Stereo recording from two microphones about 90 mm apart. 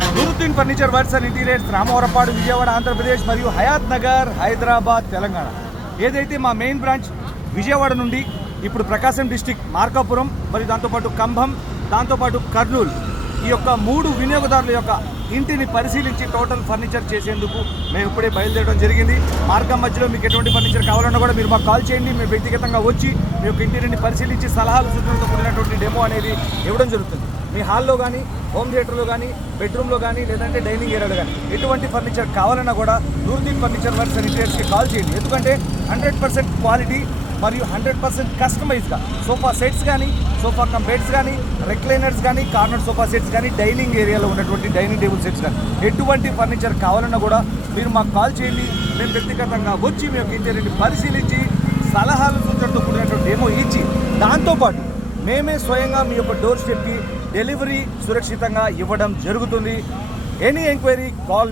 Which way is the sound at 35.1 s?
30° right (ahead or behind).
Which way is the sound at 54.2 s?
50° right (ahead or behind).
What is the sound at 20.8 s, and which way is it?
Speech, 25° right (ahead or behind).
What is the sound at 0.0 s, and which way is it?
Speech, 10° right (ahead or behind).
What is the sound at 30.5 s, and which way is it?
Speech, 20° right (ahead or behind).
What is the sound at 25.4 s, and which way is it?
Speech, 15° right (ahead or behind).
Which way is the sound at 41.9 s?
30° right (ahead or behind).